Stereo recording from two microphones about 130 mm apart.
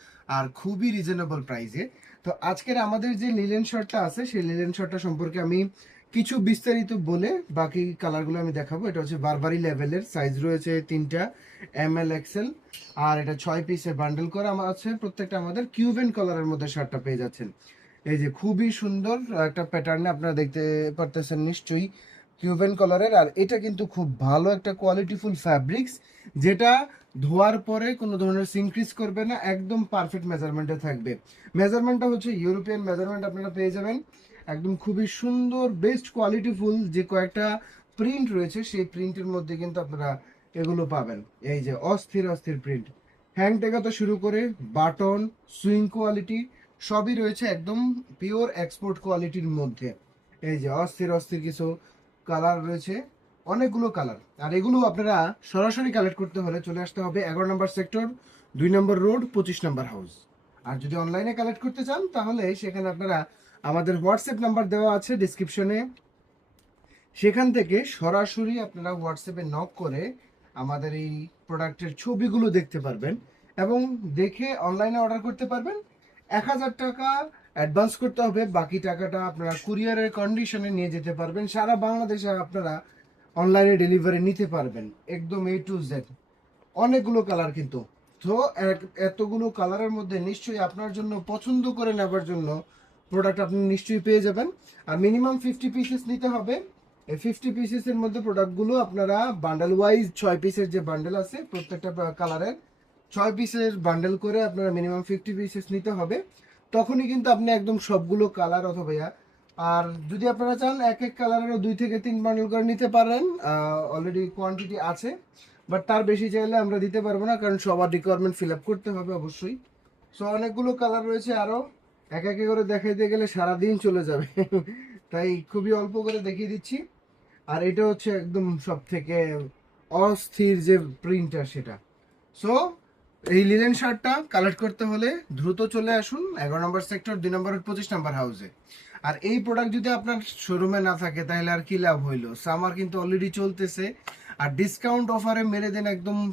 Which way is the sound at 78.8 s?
15° left (ahead or behind).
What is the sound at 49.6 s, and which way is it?
A man's voice, 15° left (ahead or behind).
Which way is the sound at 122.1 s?
15° left (ahead or behind).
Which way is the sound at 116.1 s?
20° left (ahead or behind).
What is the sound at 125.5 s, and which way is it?
Speech, 15° left (ahead or behind).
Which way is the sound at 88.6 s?
20° left (ahead or behind).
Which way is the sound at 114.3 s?
Centre (ahead or behind).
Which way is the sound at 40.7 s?
15° left (ahead or behind).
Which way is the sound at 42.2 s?
20° left (ahead or behind).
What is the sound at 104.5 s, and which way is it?
A man's voice, 5° left (ahead or behind).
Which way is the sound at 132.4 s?
Centre (ahead or behind).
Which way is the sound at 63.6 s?
20° left (ahead or behind).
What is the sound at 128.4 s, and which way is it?
Speech, 20° left (ahead or behind).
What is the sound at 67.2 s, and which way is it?
Speech, 15° left (ahead or behind).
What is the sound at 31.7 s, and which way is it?
Speech, 20° left (ahead or behind).